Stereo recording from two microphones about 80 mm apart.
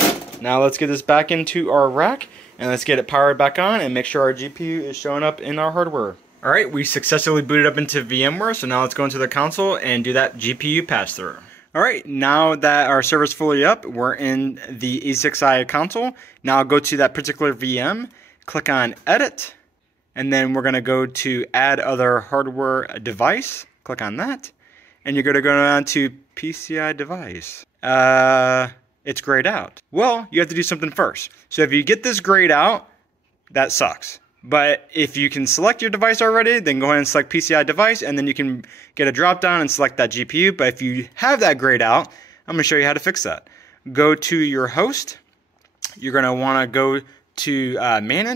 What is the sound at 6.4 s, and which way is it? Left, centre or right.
Speech, centre.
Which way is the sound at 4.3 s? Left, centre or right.
Left.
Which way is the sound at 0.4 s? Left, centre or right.
Left.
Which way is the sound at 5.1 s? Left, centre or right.
Centre.